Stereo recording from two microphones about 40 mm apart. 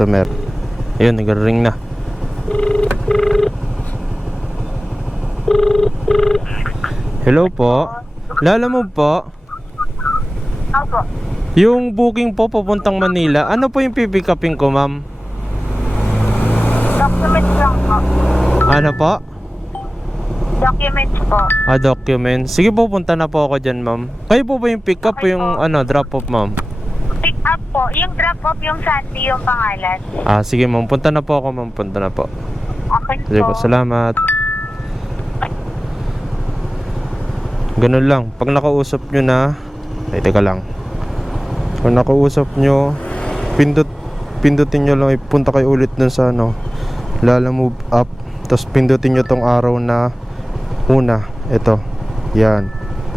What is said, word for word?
customer. Ayun, nag-ring na. Hello po. Lala mo po? Opo. Yung booking po papuntang Manila, ano po yung pipick upin ko, ma'am? Documents lang po. Ano po? Documents po. Ah, documents. Sige po, punta na po ako dyan, ma'am. Kayo po ba yung pick up okay o yung ano, drop off, ma'am? Pick up po. Yung drop off, yung Sandy yung pangalan. Ah, sige ma'am. Punta na po ako, ma'am. Punta na po. Okay sige po. po. Salamat. Ganun lang. Pag nakausap nyo na, ay teka lang. Pag nakausap nyo, pindot, pindutin nyo lang, punta kayo ulit dun sa ano, Lala Move Up. Tapos pindutin nyo tong araw na una. Ito. Yan.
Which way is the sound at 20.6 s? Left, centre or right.
Left.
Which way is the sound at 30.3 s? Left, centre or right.
Centre.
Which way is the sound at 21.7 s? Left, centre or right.
Centre.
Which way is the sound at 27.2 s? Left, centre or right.
Left.